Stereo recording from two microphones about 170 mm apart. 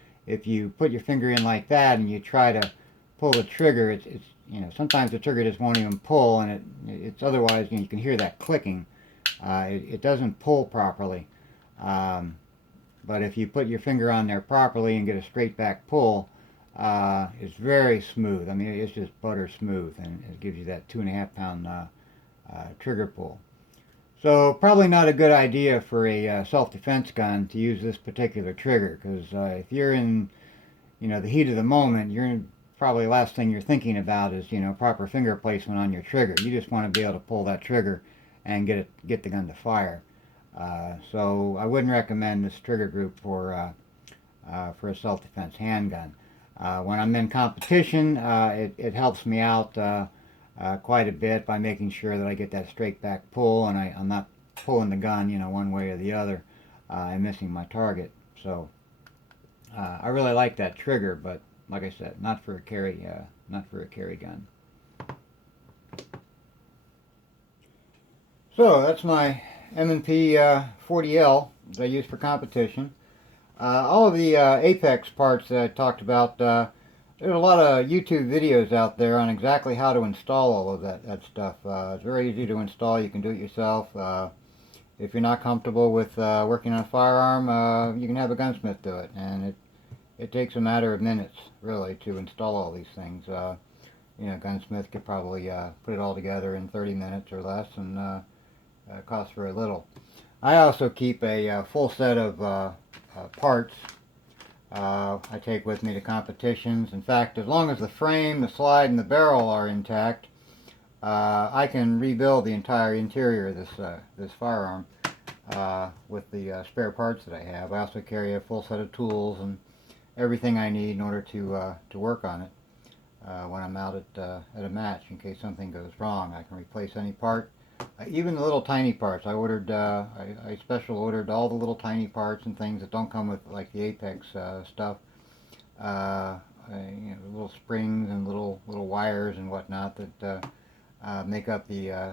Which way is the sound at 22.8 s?
45° left (ahead or behind).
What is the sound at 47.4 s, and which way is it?
Speech, 50° left (ahead or behind).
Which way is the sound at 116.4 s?
25° left (ahead or behind).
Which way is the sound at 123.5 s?
25° left (ahead or behind).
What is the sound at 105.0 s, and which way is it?
Speech, 30° left (ahead or behind).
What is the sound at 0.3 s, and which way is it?
Speech, 45° left (ahead or behind).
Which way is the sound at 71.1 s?
35° left (ahead or behind).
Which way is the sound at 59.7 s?
45° left (ahead or behind).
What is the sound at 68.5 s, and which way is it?
Speech, 40° left (ahead or behind).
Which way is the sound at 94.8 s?
35° left (ahead or behind).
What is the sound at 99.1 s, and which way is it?
Speech, 35° left (ahead or behind).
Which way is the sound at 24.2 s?
45° left (ahead or behind).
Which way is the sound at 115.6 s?
10° left (ahead or behind).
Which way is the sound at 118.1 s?
25° left (ahead or behind).